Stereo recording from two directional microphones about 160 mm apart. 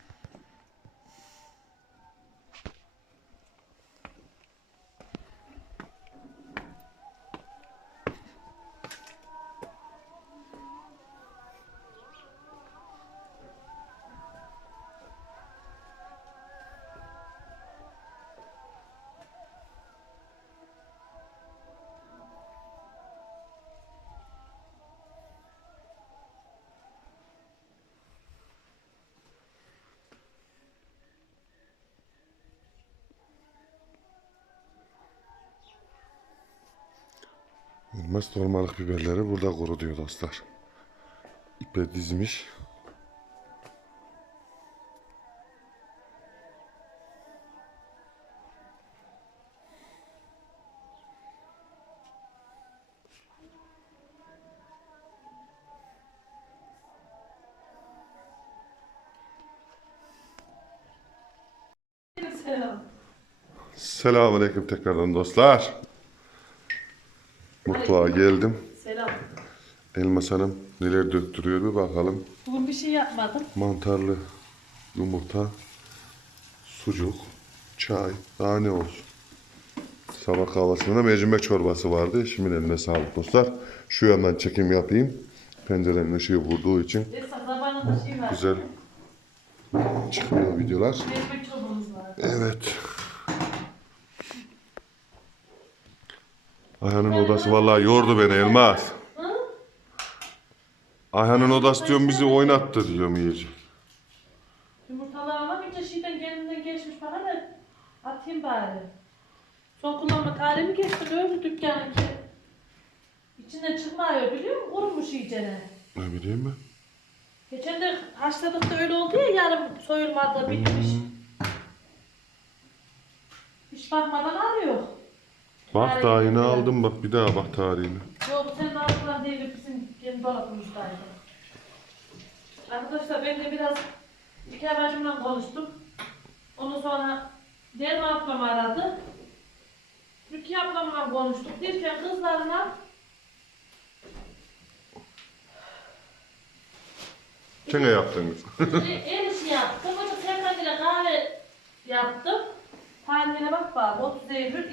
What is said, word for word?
Elmas dolmalık biberleri burada kurutuyor dostlar. İpe dizmiş. Selam. Selamünaleyküm tekrardan dostlar. Mutfağa geldim. Selam. Elmas Hanım neler döktürüyor bir bakalım. Bugün bir şey yapmadım. Mantarlı yumurta, sucuk, çay, daha ne olsun. Sabah kahvaltısında mercimek çorbası vardı. Şimdi eline sağlık dostlar. Şu yandan çekim yapayım. Pencerenin ışığı vurduğu için güzel çıkıyor videolar. Mercimek çorbamız var. Evet. Ayhan'ın odası vallahi yordu beni Elmas. Hı? Ayhan'ın odası diyorum bizi oynattı diyorum iyice. Yumurtalar alamayınca şeyden kendinden geçmiş bana da atayım bari. Son kullanma tarihimi geçti öyle dükkanı ki. İçinden çıkmıyor biliyor musun? Kurumuş iyicene. Ne bileyim ben. Geçen de haşladıkta öyle oldu ya yarım soyulmadı bitmiş. Hiç bakmadan arıyor. Bak daha yine aldım bak bir daha bak tarihini. Yok sen aldılar değil bizim kendi dolabımızdaydı. Arkadaşlar ben de biraz iki bacımla konuştum. Ondan sonra Derma ablam aradı. Rukiye ablamla konuştuk derken kızlarla Kime yaptınız? El işi yaptım. Çocuk Serkan ile kahve yaptım. Tarihine bak bak otuz Eylül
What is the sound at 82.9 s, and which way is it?
Speech, 35° left (ahead or behind).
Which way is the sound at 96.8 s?
10° right (ahead or behind).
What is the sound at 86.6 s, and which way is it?
Speech, 25° left (ahead or behind).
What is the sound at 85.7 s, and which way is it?
Speech, 35° left (ahead or behind).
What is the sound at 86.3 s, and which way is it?
Speech, 40° left (ahead or behind).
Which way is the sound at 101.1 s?
10° left (ahead or behind).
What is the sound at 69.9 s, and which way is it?
Speech, centre (ahead or behind).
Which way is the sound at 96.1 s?
Centre (ahead or behind).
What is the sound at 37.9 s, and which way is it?
Speech, 15° right (ahead or behind).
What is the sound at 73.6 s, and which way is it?
Speech, 10° right (ahead or behind).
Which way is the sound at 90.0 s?
20° right (ahead or behind).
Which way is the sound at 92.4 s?
10° right (ahead or behind).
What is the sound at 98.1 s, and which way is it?
A man's voice, 5° left (ahead or behind).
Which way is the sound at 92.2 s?
25° right (ahead or behind).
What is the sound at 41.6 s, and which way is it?
Speech, 10° right (ahead or behind).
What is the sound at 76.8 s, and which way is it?
Speech, centre (ahead or behind).